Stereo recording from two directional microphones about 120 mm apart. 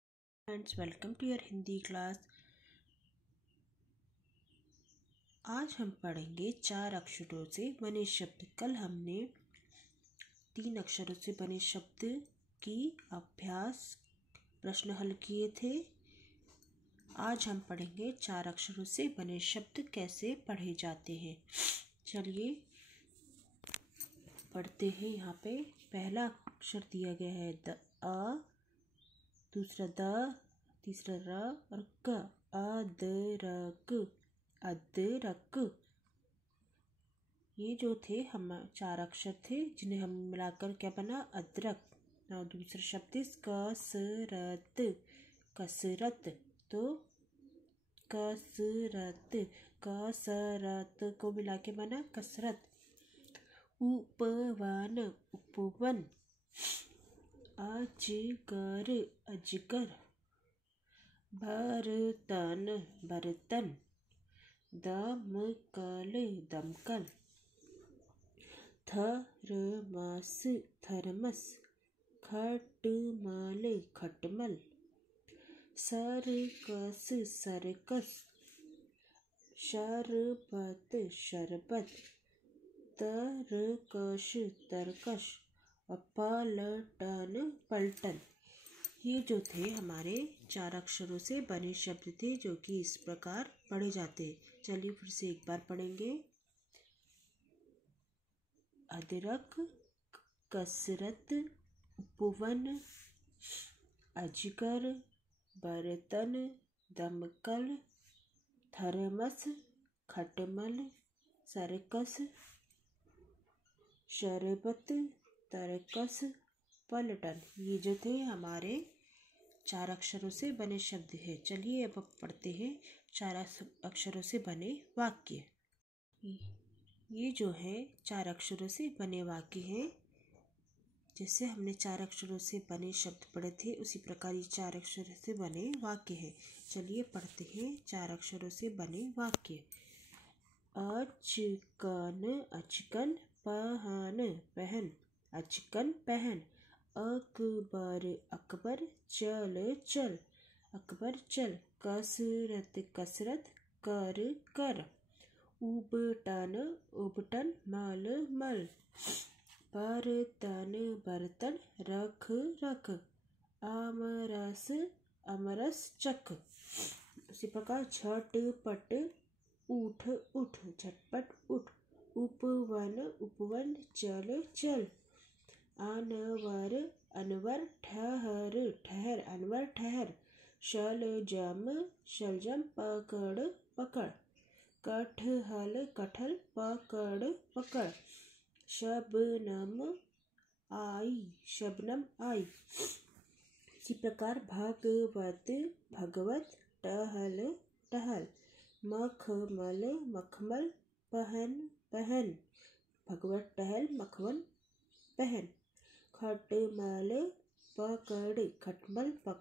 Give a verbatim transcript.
Friends, welcome to your Hindi class. आज हम पढ़ेंगे चार अक्षरों से बने शब्द। कल हमने तीन अक्षरों से बने शब्द की अभ्यास प्रश्न हल किए थे। आज हम पढ़ेंगे चार अक्षरों से बने शब्द कैसे पढ़े जाते हैं। चलिए पढ़ते हैं। यहाँ पे पहला अक्षर दिया गया है द अ, दूसरा द, तीसरा र और क। अदरक, अदरक। ये जो थे हम चार अक्षर थे जिन्हें हम मिलाकर क्या बना, अदरक। और दूसरा शब्द कसरत, कसरत। तो कसरत, कसरत को मिला के बना कसरत। उपवन, उपवन। अजगर, अजगर। बर्तन, बर्तन। दमकल, दमकल। Thermos, thermos. खटमल, खटमल। Circus, circus. शरबत, शरबत। तरकश, तरकश। और पलटन, पलटन। ये जो थे हमारे चार अक्षरों से बने शब्द थे जो कि इस प्रकार पढ़े जाते। चलिए फिर से एक बार पढ़ेंगे। अदरक, कसरत, उपवन, अजगर, बर्तन, दमकल, थर्मस, खटमल, सर्कस, शरबत, तरकस, पलटन। ये जो थे हमारे चार अक्षरों से बने शब्द हैं। चलिए अब पढ़ते हैं चार अक्षरों से बने वाक्य। ये जो है चार अक्षरों से बने वाक्य हैं। जैसे हमने चार अक्षरों से बने शब्द पढ़े थे उसी प्रकार ये चार अक्षरों से बने वाक्य हैं। चलिए पढ़ते हैं चार अक्षरों से बने वाक्य। अचकन, अचकन। पहन, पहन। अचकन, पहन। अकबर, अकबर। चल, चल। अकबर, चल। कसरत, कसरत। कर, कर। उबटन, उबटन। मल, मल। बर्तन, बर्तन। रख, रख। आमरस, अमरस। चख। इसी प्रकार झटपट, उठ, उठ। झटपट, उठ। उपवन, उपवन। चल, चल। अनवर, अनवर। ठहर, ठहर। अनवर, ठहर। शलजम, शलजम। पकड़, पकड़। कटहल, कटहल। पकड़, पकड़। शबनम, आई। शबनम, आई। इसी प्रकार भगवत, भगवत। टहल, टहल। मखमल, मखमल। पहन, पहन। भगवत टहल, मखमल, पहन। खटमल, पकड़। खटमल, पकड़।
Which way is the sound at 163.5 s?
25° right (ahead or behind).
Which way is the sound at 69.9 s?
20° right (ahead or behind).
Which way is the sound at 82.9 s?
20° right (ahead or behind).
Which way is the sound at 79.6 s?
20° right (ahead or behind).